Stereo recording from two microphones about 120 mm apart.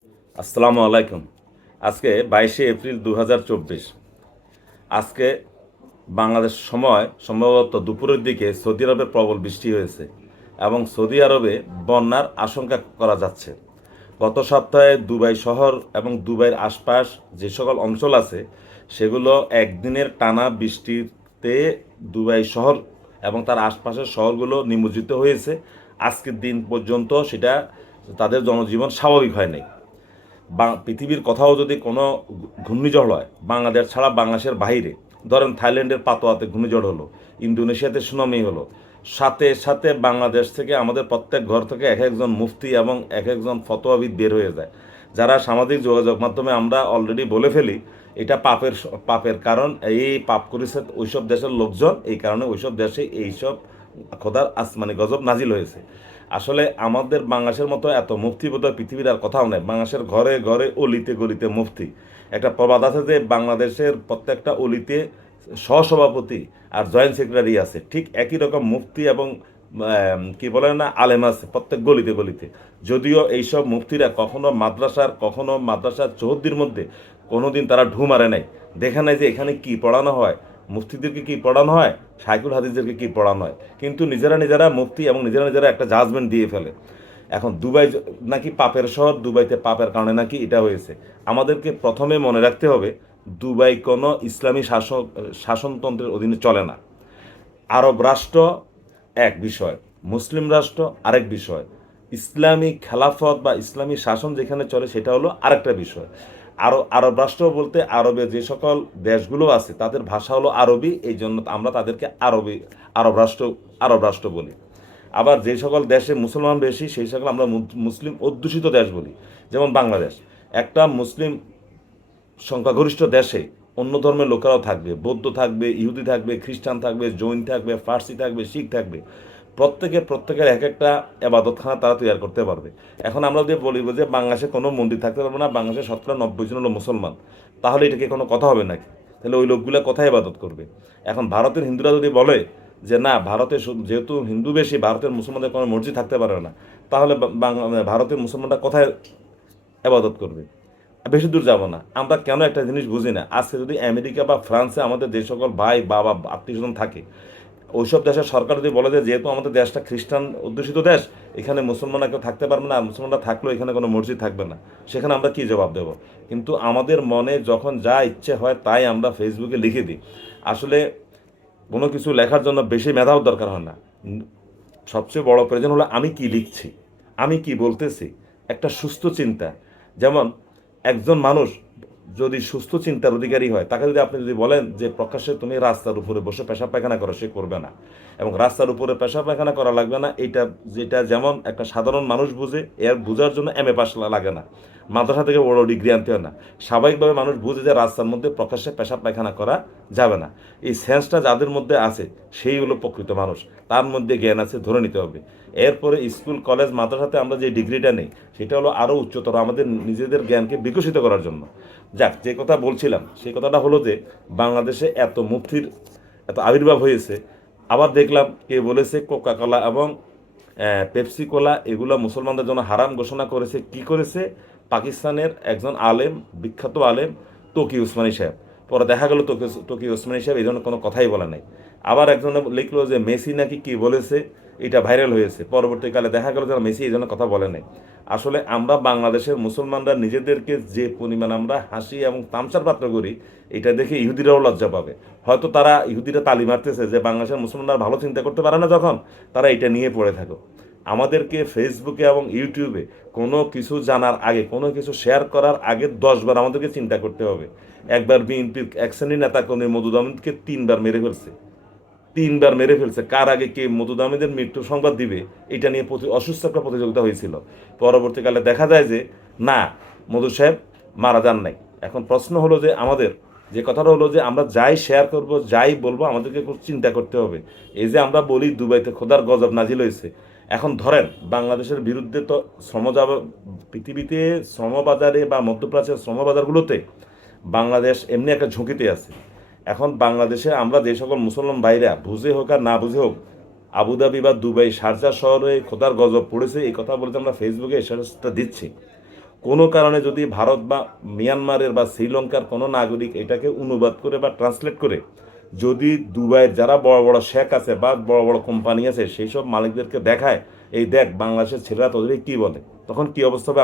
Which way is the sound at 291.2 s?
15° left (ahead or behind).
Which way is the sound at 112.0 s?
15° left (ahead or behind).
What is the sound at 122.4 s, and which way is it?
A man's voice, 15° left (ahead or behind).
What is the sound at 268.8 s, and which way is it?
Speech, 10° left (ahead or behind).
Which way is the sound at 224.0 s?
15° left (ahead or behind).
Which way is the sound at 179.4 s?
15° left (ahead or behind).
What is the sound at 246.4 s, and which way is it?
A man's voice, 15° left (ahead or behind).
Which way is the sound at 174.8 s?
15° left (ahead or behind).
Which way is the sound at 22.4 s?
15° left (ahead or behind).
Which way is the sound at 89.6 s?
15° left (ahead or behind).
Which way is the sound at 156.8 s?
15° left (ahead or behind).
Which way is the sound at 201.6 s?
15° left (ahead or behind).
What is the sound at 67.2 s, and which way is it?
A man's voice, 15° left (ahead or behind).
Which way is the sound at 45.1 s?
15° left (ahead or behind).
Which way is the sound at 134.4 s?
15° left (ahead or behind).